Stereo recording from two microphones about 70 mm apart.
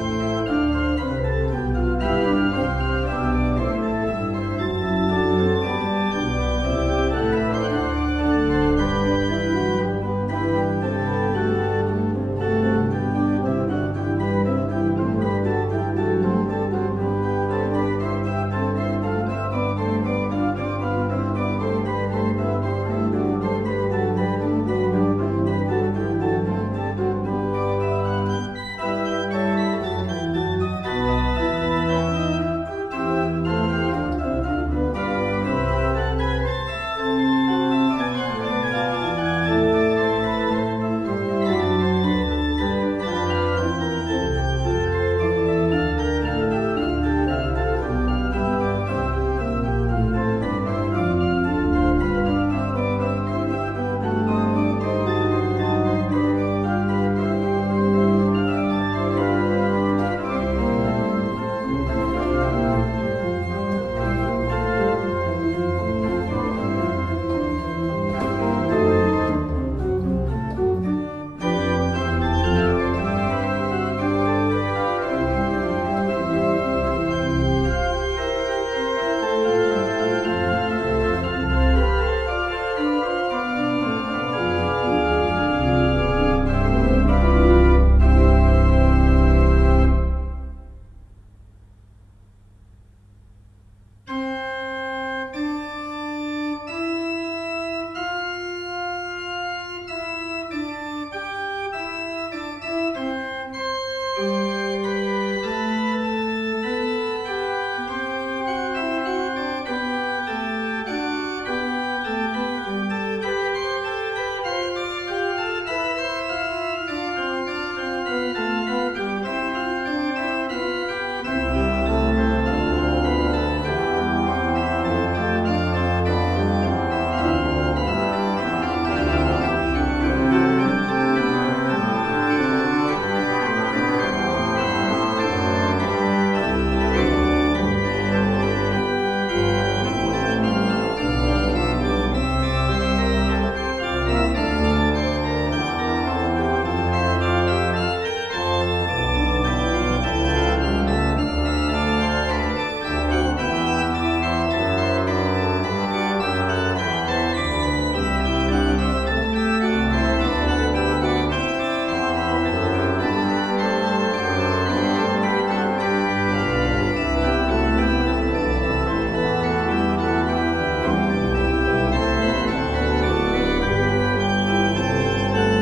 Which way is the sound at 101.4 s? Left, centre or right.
Centre.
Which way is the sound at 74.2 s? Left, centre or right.
Centre.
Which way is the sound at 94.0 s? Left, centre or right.
Centre.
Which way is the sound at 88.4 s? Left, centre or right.
Centre.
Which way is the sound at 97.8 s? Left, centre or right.
Centre.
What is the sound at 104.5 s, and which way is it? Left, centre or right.
Organ, centre.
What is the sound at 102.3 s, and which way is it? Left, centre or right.
Organ, centre.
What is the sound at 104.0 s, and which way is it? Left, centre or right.
Organ, centre.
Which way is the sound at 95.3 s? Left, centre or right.
Centre.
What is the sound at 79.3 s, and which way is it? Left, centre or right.
Organ, centre.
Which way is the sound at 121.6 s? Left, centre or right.
Centre.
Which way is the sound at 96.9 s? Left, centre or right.
Centre.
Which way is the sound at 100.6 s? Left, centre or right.
Centre.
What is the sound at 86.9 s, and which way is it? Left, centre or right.
Organ, centre.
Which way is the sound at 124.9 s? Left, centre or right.
Centre.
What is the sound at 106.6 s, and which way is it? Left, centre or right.
Organ, centre.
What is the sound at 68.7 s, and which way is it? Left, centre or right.
Music, centre.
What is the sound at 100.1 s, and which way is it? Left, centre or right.
Organ, left.